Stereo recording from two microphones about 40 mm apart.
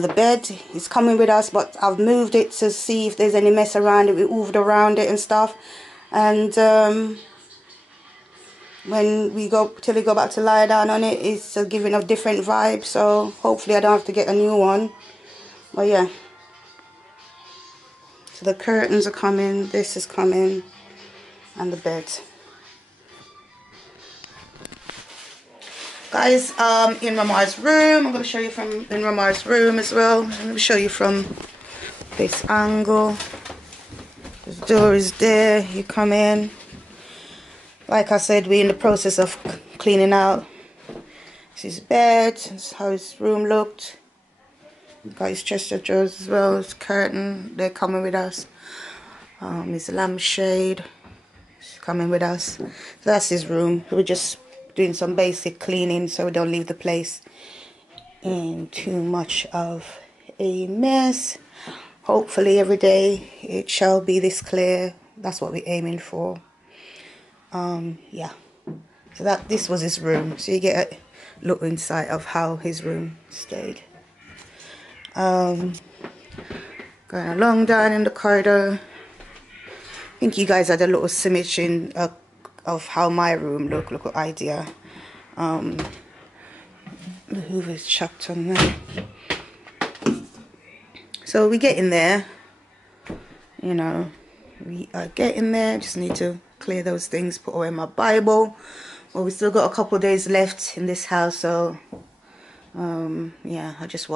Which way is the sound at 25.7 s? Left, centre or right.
Centre.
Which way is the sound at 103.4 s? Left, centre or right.
Centre.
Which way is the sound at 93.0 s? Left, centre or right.
Centre.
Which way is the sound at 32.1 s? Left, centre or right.
Left.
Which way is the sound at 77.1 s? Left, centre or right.
Centre.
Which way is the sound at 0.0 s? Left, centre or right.
Centre.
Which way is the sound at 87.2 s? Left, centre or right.
Right.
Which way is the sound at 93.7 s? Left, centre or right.
Centre.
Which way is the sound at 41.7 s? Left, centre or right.
Centre.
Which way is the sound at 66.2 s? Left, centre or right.
Centre.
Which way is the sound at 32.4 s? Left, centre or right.
Centre.